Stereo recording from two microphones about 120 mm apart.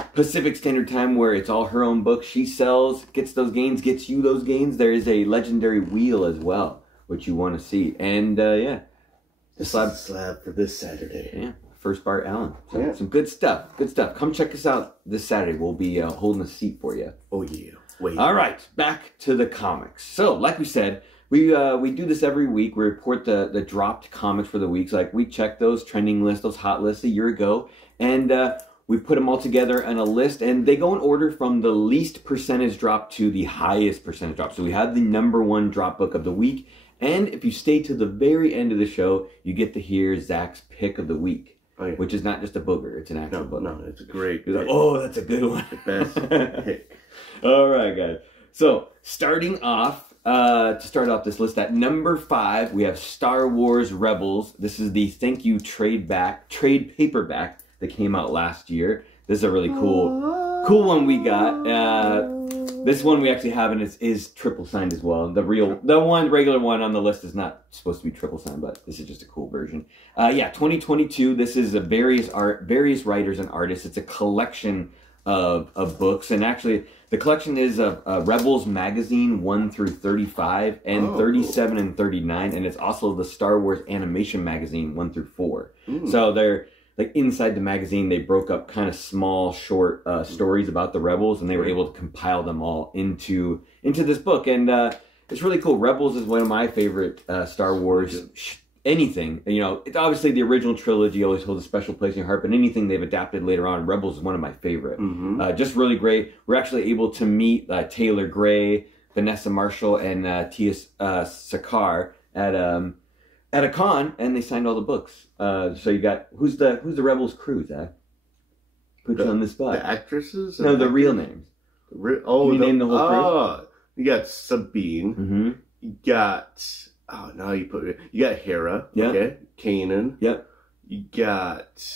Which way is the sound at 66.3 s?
90° left.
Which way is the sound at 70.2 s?
55° left (ahead or behind).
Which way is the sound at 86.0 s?
55° left (ahead or behind).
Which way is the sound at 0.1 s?
55° left (ahead or behind).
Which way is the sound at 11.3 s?
50° left (ahead or behind).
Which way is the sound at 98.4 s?
55° left (ahead or behind).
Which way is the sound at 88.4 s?
55° left (ahead or behind).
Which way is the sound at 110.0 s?
60° left (ahead or behind).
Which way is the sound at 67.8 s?
60° left (ahead or behind).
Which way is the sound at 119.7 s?
10° right (ahead or behind).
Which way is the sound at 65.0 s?
45° left (ahead or behind).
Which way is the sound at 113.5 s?
60° left (ahead or behind).